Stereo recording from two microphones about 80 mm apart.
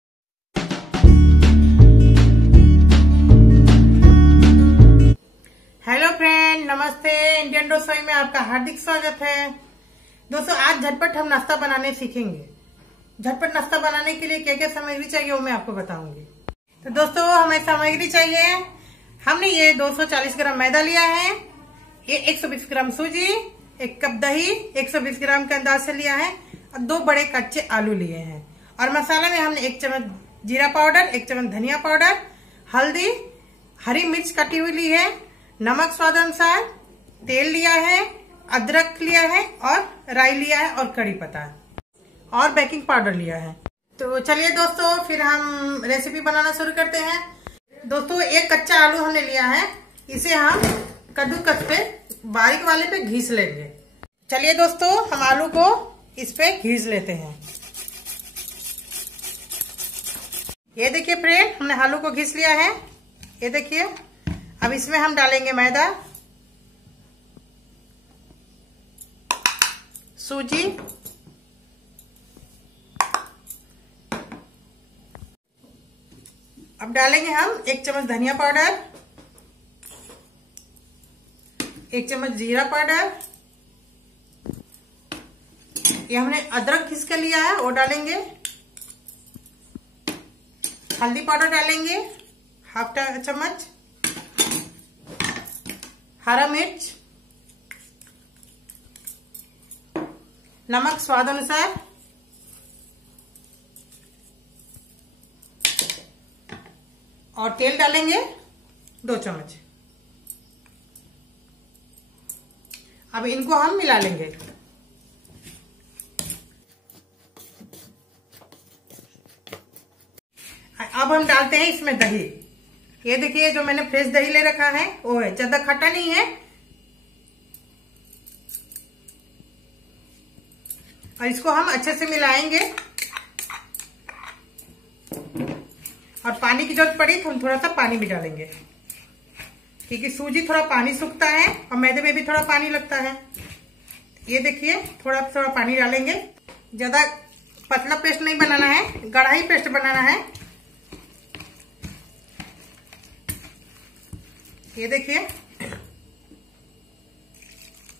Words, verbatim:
Hello friend, नमस्ते। Indian रसोई में आपका हार्दिक स्वागत है। दोस्तों, आज झटपट हम नाश्ता बनाने सीखेंगे। झटपट नाश्ता बनाने के लिए क्या क्या सामग्री चाहिए वो मैं आपको बताऊंगी। तो दोस्तों, हमें सामग्री चाहिए, हमने ये दो सौ चालीस ग्राम मैदा लिया है, ये एक सौ बीस ग्राम सूजी, एक कप दही एक सौ बीस ग्राम के अंदाज से लिया है, और दो बड़े कच्चे आलू लिए हैं। और मसाला में हमने एक चम्मच जीरा पाउडर, एक चम्मच धनिया पाउडर, हल्दी, हरी मिर्च कटी हुई ली है, नमक स्वाद अनुसार, तेल लिया है, अदरक लिया है और राई लिया है और कड़ी पत्ता और बेकिंग पाउडर लिया है। तो चलिए दोस्तों, फिर हम रेसिपी बनाना शुरू करते हैं। दोस्तों, एक कच्चा आलू हमने लिया है, इसे हम कद्दूकस पे बारीक वाले पे घिस लेंगे। चलिए दोस्तों, हम आलू को इस पे घिस लेते हैं। ये देखिए फ्रेंड, हमने आलू को घिस लिया है। ये देखिए, अब इसमें हम डालेंगे मैदा, सूजी, अब डालेंगे हम एक चम्मच धनिया पाउडर, एक चम्मच जीरा पाउडर, ये हमने अदरक घिस के लिया है वो डालेंगे, हल्दी पाउडर डालेंगे हाफ चम्मच, हरा मिर्च, नमक स्वाद अनुसार, और तेल डालेंगे दो चम्मच। अब इनको हम मिला लेंगे। अब हम डालते हैं इसमें दही। ये देखिए, जो मैंने फ्रेश दही ले रखा है वो है, ज्यादा खट्टा नहीं है। और इसको हम अच्छे से मिलाएंगे, और पानी की जरूरत पड़ी तो हम थोड़ा सा पानी भी डालेंगे, क्योंकि सूजी थोड़ा पानी सूखता है और मैदे में भी थोड़ा पानी लगता है। ये देखिए, थोड़ा थोड़ा पानी डालेंगे। ज्यादा पतला पेस्ट नहीं बनाना है, गाढ़ा ही पेस्ट बनाना है। ये देखिए,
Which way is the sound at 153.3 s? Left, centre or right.
Right.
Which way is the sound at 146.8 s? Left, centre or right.
Right.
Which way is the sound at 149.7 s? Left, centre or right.
Right.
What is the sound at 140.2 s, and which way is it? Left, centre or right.
Speech, centre.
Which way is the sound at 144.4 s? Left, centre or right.
Centre.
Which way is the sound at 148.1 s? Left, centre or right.
Right.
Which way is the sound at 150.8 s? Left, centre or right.
Right.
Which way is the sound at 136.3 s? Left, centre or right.
Centre.